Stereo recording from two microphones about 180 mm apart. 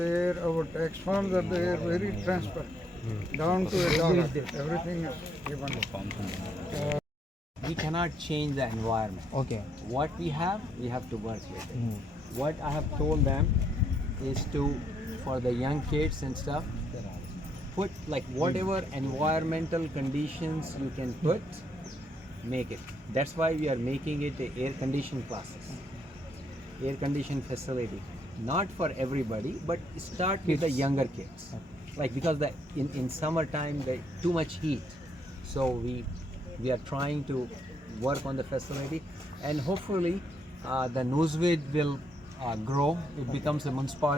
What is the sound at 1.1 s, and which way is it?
Speech, 5° right (ahead or behind).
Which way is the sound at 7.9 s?
25° right (ahead or behind).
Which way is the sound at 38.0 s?
25° right (ahead or behind).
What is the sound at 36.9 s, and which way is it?
Speech, 10° right (ahead or behind).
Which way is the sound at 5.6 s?
45° right (ahead or behind).